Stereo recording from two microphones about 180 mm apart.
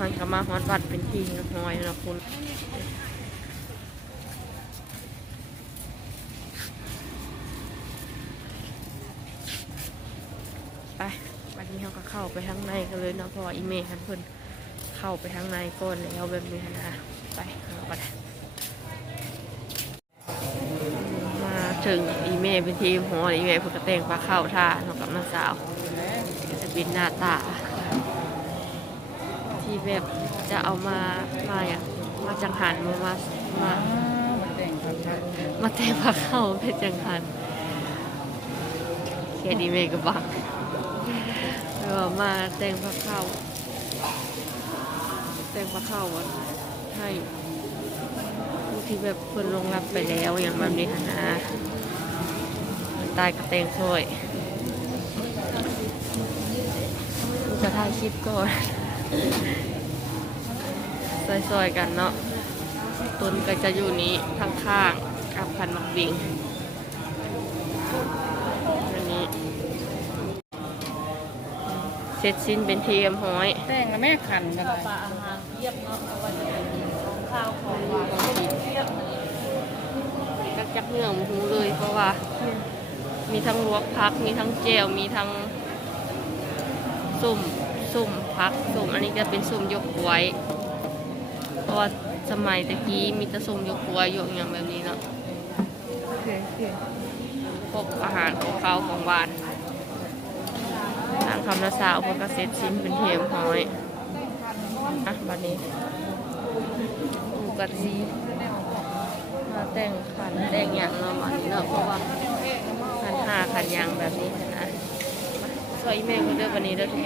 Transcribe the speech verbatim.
มันก็มาฮอดวัดเป็นที่เรียบร้อยนะคุณไปวันนี้เขาก็เข้าไปข้างในกันเลยเนาะเพราะว่าอีเมย์ท่านเพิ่นเข้าไปข้างในก่อนแล้วแบบนี้นะไปเราก็ได้มาถึงอีเมย์เป็นทีมหัวอีเมย์เพิ่นก็แต่งผ้าเข้าท่าเนาะกับน้าสาวจะเป็นหน้าตาที่แบบจะเอามามาอย่างมาจังหันมามามามาแต่งผ้าเข้าเป็นจังหันแค่อีเมย์ก็บังเรามาแต่งผ้าเข้าแต่งผ้าเข้าวันให้ผู้ที่แบบคนลงรับไปแล้วอย่างแบบนี้นะตายกับแต่งช่วยจะถ่ายคลิปก่อนซอยๆกันเนาะต้นก็จะอยู่นี้ข้างๆกับพันมักบิงอันนี้เสร็จสิ้นเป็นทีมห้อยแต่งแม่ขันกันปลาอาหารเทียบเนาะวันนี้ข้าวของหวานเทียบกักจักเนื้อหมูเลยเพราะว่ามีทั้งลวกพักมีทั้งเจลมีทั้งสุ่มสุ่มพักสุ่มอันนี้จะเป็นสุ่มยกกล้วยเพราะว่าสมัยตะกี้มีแต่สุ่มยกกล้วยอยู่อย่างแบบนี้เนาะพวกอาหารของข้าวของหวานทางคำนาสาวพวกเกษตรชิ้นเป็นเทียมห้อยอ่ะบัดนี้อูกัดซีมาแต่งขันแต่งอย่างเนาะบัดนี้เนาะเพราะว่าขันห้าขันยางแบบนี้นะซอยแม่ก็เด้อวันนี้เด้อ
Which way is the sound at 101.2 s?
Centre (ahead or behind).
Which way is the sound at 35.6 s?
5° left (ahead or behind).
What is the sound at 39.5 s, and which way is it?
Speech, 10° left (ahead or behind).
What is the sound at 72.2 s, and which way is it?
Speech, 5° left (ahead or behind).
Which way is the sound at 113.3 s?
Centre (ahead or behind).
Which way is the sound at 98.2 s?
Centre (ahead or behind).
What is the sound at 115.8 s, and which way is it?
Speech, 10° right (ahead or behind).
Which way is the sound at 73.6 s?
90° left.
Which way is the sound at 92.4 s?
5° left (ahead or behind).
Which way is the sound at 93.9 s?
5° left (ahead or behind).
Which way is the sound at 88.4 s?
5° left (ahead or behind).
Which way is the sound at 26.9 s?
5° right (ahead or behind).